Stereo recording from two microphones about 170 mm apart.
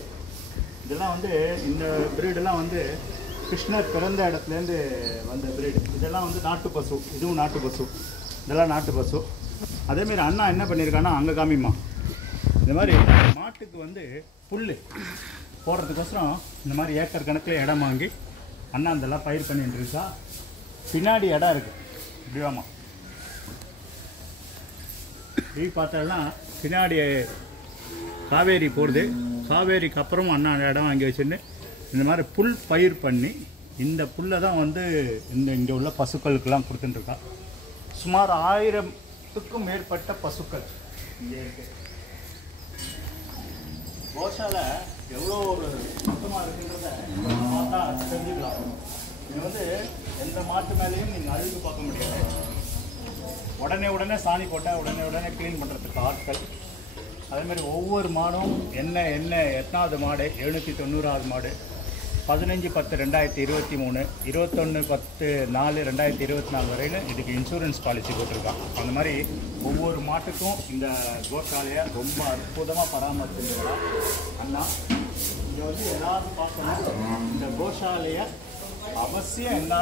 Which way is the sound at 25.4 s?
Centre (ahead or behind).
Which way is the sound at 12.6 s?
45° left (ahead or behind).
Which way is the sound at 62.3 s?
65° left (ahead or behind).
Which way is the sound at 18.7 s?
60° left (ahead or behind).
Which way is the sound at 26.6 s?
80° right.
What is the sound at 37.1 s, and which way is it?
Speech, 75° left (ahead or behind).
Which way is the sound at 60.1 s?
60° left (ahead or behind).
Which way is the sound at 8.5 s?
5° right (ahead or behind).